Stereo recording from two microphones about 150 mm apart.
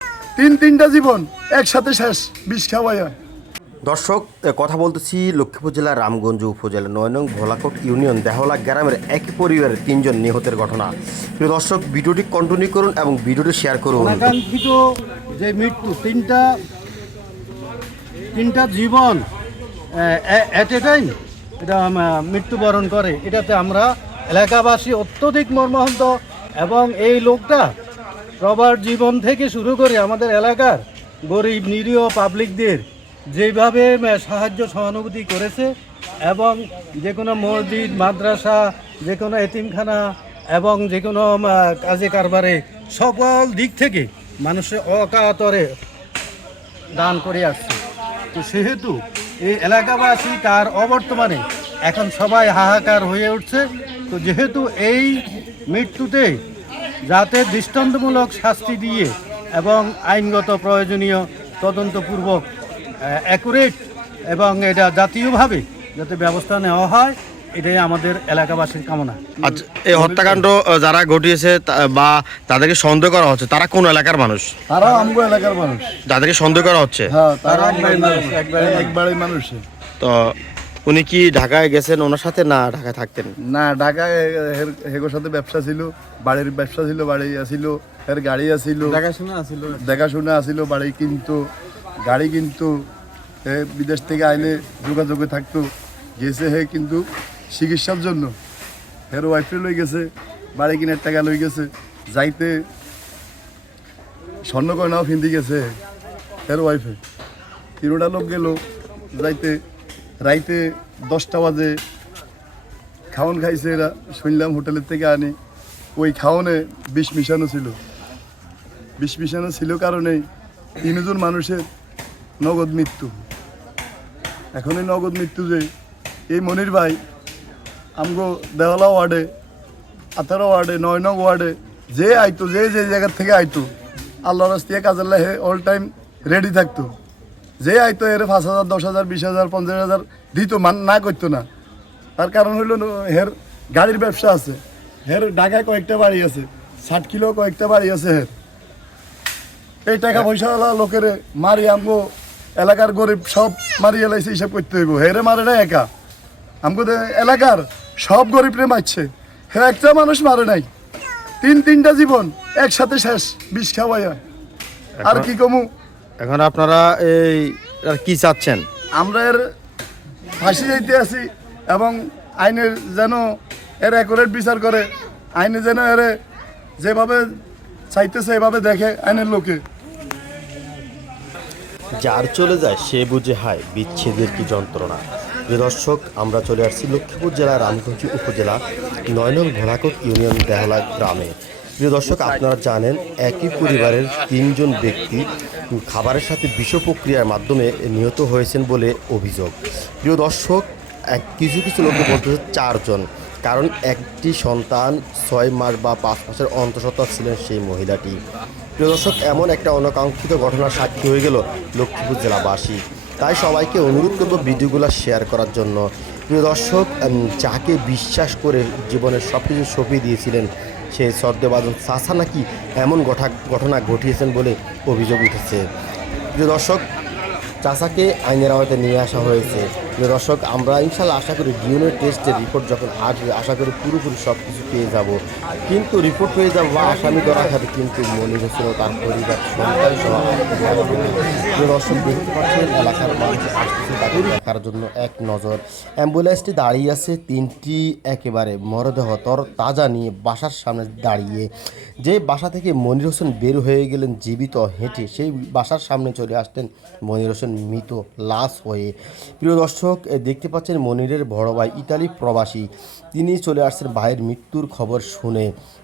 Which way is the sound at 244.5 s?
45° right (ahead or behind).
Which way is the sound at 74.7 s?
20° left (ahead or behind).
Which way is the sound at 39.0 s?
15° right (ahead or behind).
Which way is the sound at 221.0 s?
45° right (ahead or behind).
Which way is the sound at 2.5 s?
5° left (ahead or behind).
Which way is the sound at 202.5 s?
55° right (ahead or behind).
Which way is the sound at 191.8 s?
50° right (ahead or behind).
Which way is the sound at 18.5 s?
15° left (ahead or behind).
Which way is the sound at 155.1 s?
5° left (ahead or behind).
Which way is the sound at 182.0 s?
45° right (ahead or behind).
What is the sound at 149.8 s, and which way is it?
A man's voice, 10° right (ahead or behind).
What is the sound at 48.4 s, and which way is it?
A man's voice, 25° left (ahead or behind).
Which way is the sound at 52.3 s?
Centre (ahead or behind).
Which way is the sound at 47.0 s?
5° left (ahead or behind).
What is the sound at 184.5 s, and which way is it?
Speech, 35° right (ahead or behind).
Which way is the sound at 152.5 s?
10° right (ahead or behind).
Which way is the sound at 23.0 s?
35° left (ahead or behind).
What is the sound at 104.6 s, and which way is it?
Speech, 5° left (ahead or behind).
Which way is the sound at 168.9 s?
5° left (ahead or behind).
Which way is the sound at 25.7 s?
5° left (ahead or behind).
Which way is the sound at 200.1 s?
55° right (ahead or behind).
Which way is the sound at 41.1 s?
40° left (ahead or behind).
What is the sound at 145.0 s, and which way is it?
A man's voice, 50° left (ahead or behind).